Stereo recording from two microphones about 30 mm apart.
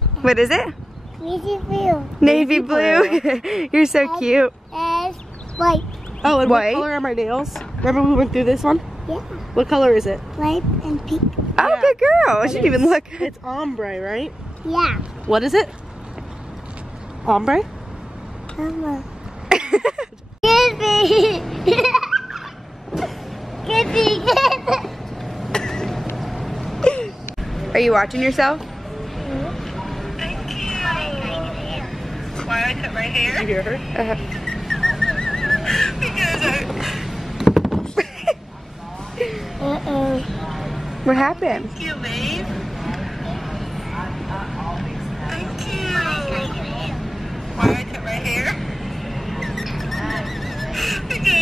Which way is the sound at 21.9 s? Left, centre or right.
Centre.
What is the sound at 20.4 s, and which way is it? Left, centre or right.
A child's voice, centre.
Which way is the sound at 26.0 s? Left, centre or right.
Centre.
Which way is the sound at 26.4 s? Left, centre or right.
Centre.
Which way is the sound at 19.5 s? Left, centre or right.
Right.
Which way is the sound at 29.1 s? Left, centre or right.
Centre.